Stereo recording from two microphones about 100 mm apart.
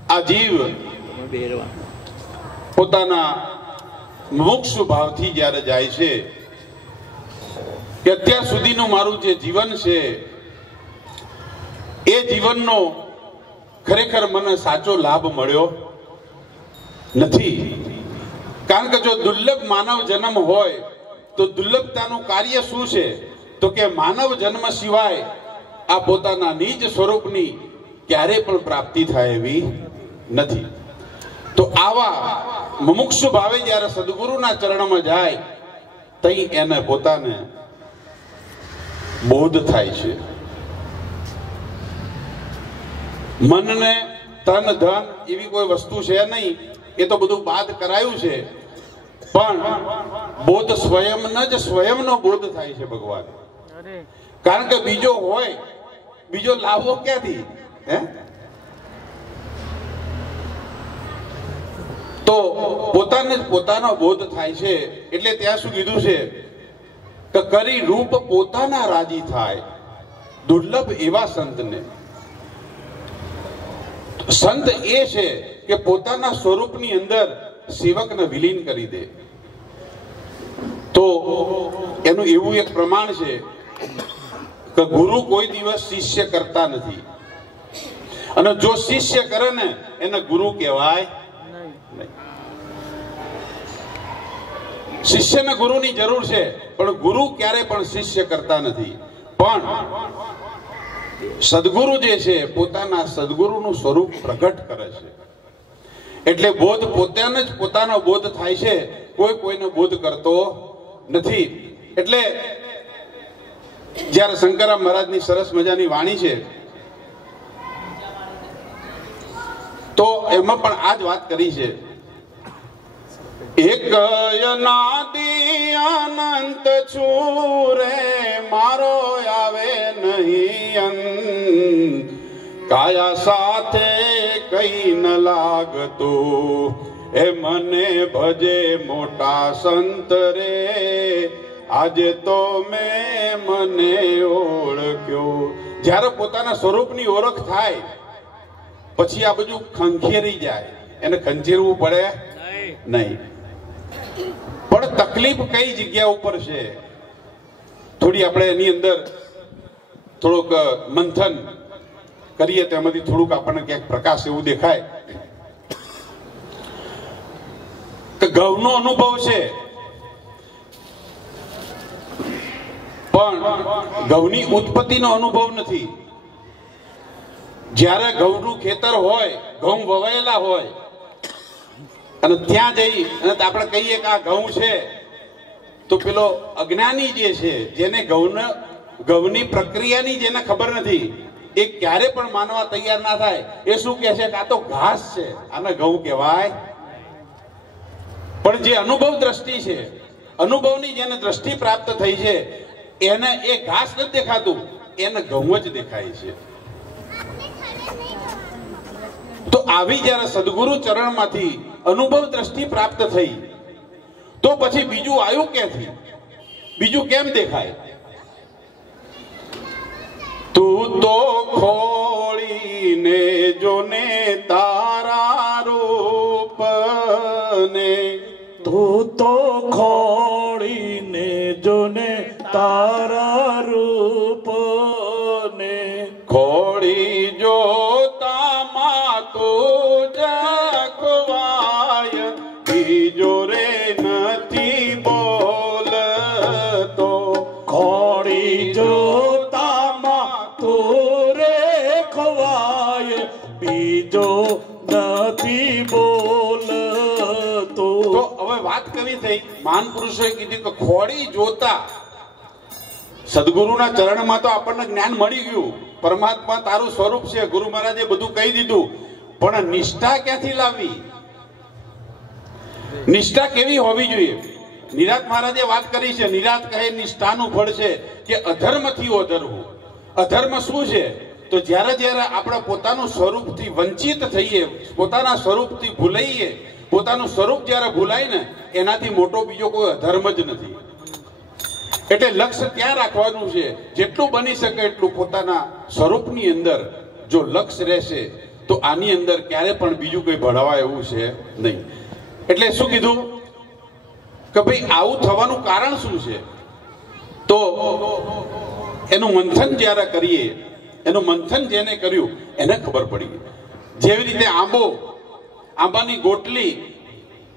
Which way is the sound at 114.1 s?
15° left (ahead or behind).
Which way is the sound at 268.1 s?
40° right (ahead or behind).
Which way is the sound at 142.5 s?
45° right (ahead or behind).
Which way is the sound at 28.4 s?
15° left (ahead or behind).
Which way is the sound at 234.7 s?
45° right (ahead or behind).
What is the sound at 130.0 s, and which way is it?
Music, 45° right (ahead or behind).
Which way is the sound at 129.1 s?
50° right (ahead or behind).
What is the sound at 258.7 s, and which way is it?
Music, 45° right (ahead or behind).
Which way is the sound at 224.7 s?
15° left (ahead or behind).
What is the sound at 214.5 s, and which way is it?
Music, 50° right (ahead or behind).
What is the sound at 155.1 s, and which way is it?
A man's voice, 50° right (ahead or behind).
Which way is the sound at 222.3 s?
45° right (ahead or behind).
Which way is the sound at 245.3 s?
35° right (ahead or behind).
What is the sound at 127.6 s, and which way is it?
Carnatic music, 50° right (ahead or behind).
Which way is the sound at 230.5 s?
60° right (ahead or behind).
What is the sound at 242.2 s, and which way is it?
Music, 40° right (ahead or behind).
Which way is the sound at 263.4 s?
50° right (ahead or behind).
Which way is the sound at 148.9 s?
10° left (ahead or behind).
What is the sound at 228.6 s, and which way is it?
Music, 10° left (ahead or behind).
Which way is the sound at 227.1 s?
40° right (ahead or behind).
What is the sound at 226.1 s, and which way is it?
Music, 40° right (ahead or behind).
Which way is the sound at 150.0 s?
50° right (ahead or behind).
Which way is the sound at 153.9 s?
55° right (ahead or behind).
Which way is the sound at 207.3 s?
40° right (ahead or behind).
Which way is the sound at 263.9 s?
15° left (ahead or behind).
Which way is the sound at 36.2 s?
50° right (ahead or behind).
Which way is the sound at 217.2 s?
50° right (ahead or behind).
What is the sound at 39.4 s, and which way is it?
A man's voice, 45° right (ahead or behind).